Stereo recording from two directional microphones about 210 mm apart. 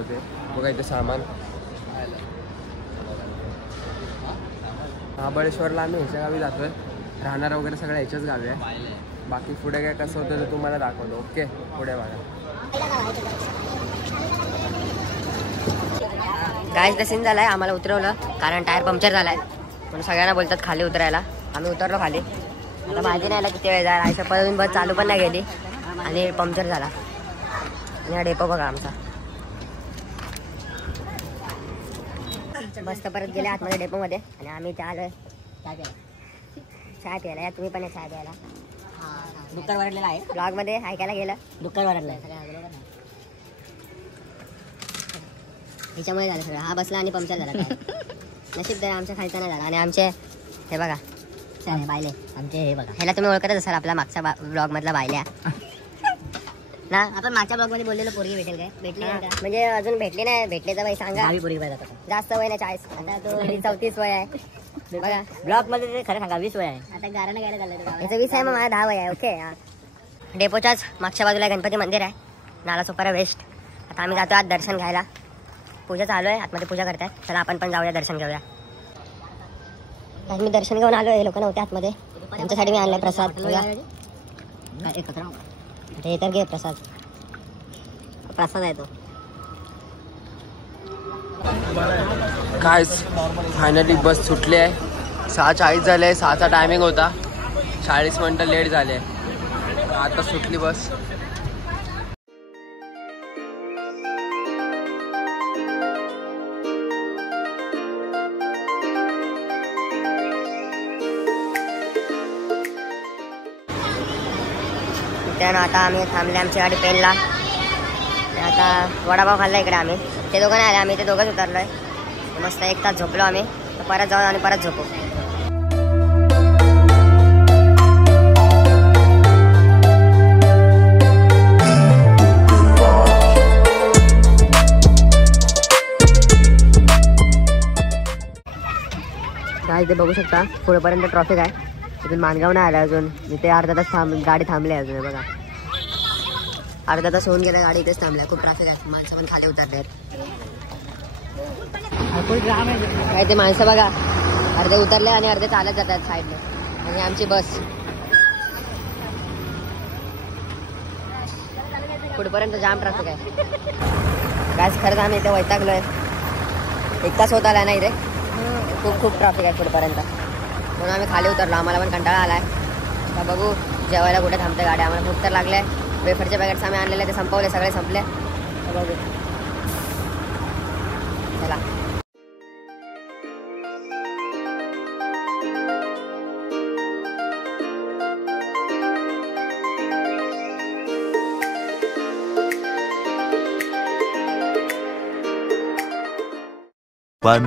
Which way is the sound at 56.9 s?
5° left (ahead or behind).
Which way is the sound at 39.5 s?
35° left (ahead or behind).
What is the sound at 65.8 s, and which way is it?
A woman's voice, 10° left (ahead or behind).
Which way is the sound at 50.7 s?
Centre (ahead or behind).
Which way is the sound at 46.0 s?
20° left (ahead or behind).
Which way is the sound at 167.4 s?
Centre (ahead or behind).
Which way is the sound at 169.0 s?
30° left (ahead or behind).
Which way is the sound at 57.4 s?
20° left (ahead or behind).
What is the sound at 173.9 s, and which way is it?
Speech, 5° left (ahead or behind).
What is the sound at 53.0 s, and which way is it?
Speech, centre (ahead or behind).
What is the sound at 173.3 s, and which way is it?
Speech, 15° right (ahead or behind).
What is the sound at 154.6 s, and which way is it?
Speech, 15° right (ahead or behind).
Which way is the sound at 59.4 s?
5° left (ahead or behind).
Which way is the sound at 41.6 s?
30° left (ahead or behind).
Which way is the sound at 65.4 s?
10° left (ahead or behind).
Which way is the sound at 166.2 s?
15° right (ahead or behind).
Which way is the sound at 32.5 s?
Centre (ahead or behind).